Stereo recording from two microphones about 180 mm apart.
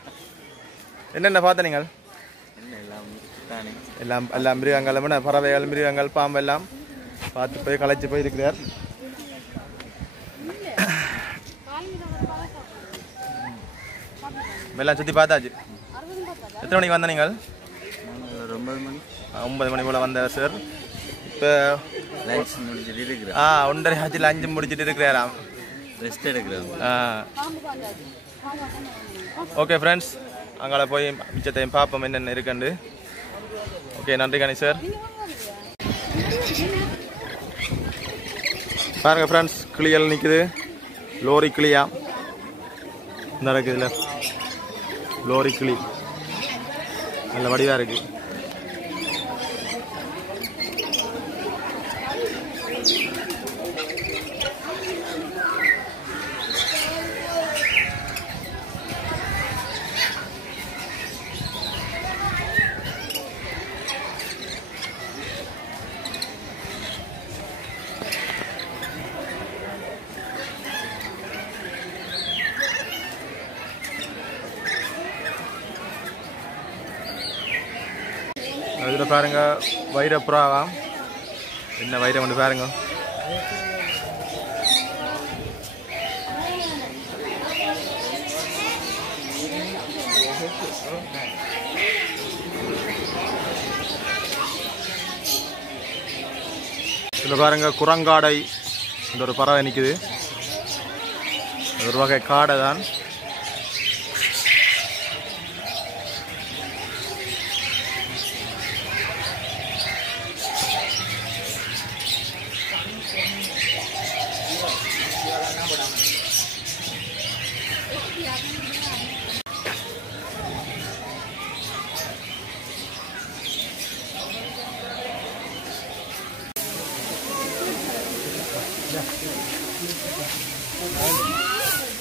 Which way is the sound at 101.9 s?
10° left (ahead or behind).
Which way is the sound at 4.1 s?
10° right (ahead or behind).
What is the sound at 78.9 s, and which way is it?
Speech, 5° left (ahead or behind).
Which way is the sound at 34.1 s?
5° left (ahead or behind).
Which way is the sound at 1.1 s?
10° right (ahead or behind).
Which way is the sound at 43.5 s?
Centre (ahead or behind).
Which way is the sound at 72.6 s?
20° left (ahead or behind).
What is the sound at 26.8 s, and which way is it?
Speech, 5° left (ahead or behind).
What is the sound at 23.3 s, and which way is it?
Speech, centre (ahead or behind).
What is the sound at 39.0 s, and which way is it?
Speech, 5° left (ahead or behind).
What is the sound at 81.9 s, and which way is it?
Speech, centre (ahead or behind).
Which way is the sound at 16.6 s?
Centre (ahead or behind).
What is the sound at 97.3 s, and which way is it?
Speech, 5° left (ahead or behind).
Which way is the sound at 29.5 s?
5° left (ahead or behind).